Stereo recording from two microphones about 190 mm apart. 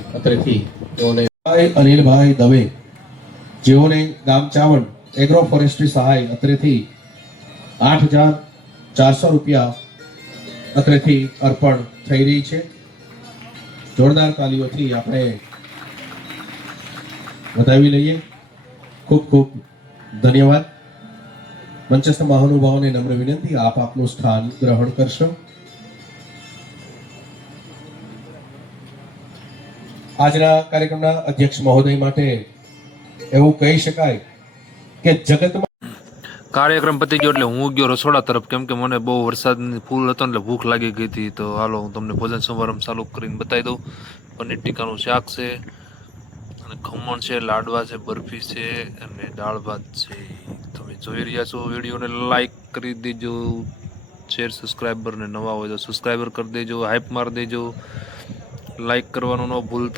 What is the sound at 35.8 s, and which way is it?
Speech, 5° left (ahead or behind).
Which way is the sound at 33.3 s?
55° right (ahead or behind).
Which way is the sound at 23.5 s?
70° right (ahead or behind).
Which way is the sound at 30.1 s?
55° right (ahead or behind).